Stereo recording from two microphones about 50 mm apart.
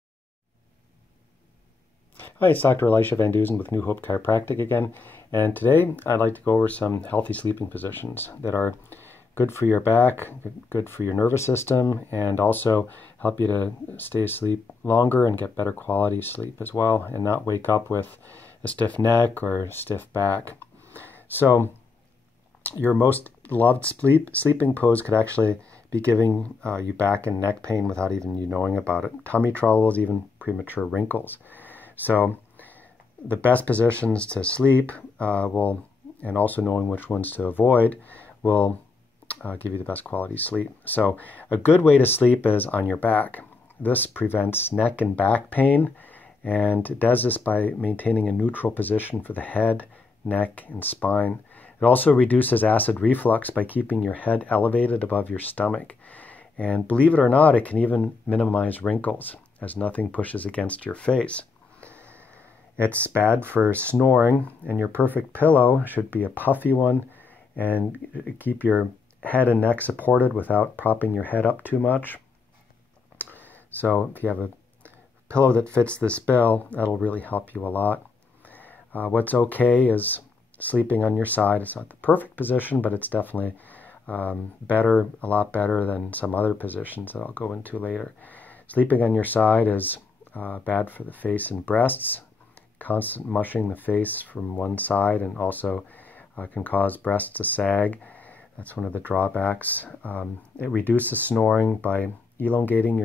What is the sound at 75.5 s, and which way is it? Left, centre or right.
Speech, left.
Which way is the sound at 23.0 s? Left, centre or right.
Left.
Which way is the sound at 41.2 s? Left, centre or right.
Left.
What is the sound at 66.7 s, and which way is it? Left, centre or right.
Speech, left.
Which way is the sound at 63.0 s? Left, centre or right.
Right.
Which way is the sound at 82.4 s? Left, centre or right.
Left.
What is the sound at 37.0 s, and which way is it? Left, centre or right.
Speech, left.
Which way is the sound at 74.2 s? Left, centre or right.
Left.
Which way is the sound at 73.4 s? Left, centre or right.
Left.